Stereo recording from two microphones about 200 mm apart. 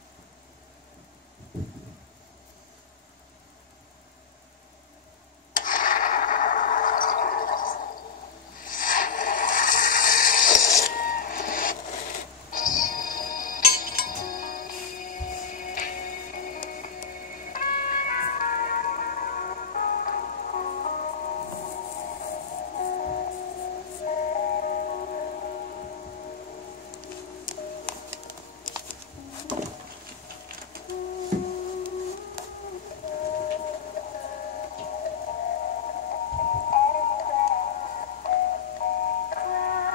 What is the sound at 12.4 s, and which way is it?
Music, 45° left (ahead or behind).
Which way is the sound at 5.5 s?
45° left (ahead or behind).